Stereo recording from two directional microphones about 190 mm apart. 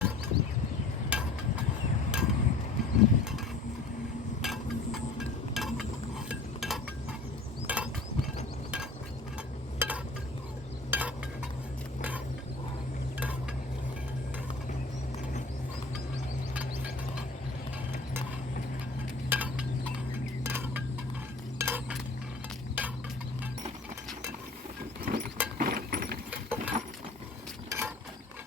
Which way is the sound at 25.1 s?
50° right (ahead or behind).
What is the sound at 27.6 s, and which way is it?
Mechanisms, 15° right (ahead or behind).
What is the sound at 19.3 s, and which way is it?
Wind chime, 10° right (ahead or behind).